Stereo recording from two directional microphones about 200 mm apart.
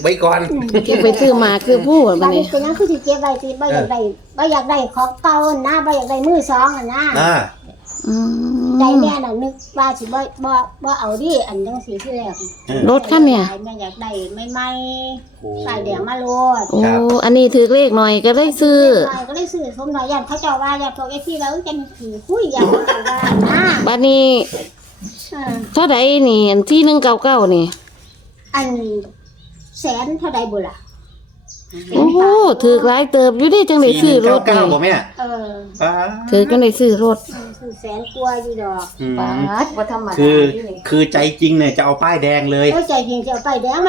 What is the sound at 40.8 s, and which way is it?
Speech, 60° right (ahead or behind).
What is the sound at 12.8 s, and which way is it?
Speech, 25° left (ahead or behind).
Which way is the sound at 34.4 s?
60° right (ahead or behind).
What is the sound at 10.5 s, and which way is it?
A child's voice, 25° right (ahead or behind).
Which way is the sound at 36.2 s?
30° left (ahead or behind).